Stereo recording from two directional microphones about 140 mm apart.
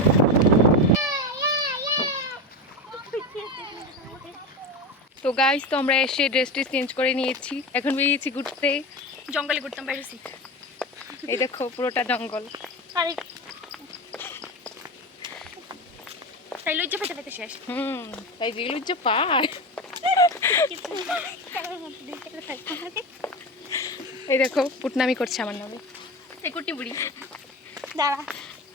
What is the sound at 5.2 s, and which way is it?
Speech, 5° left (ahead or behind).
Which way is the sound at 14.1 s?
15° left (ahead or behind).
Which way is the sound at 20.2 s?
20° left (ahead or behind).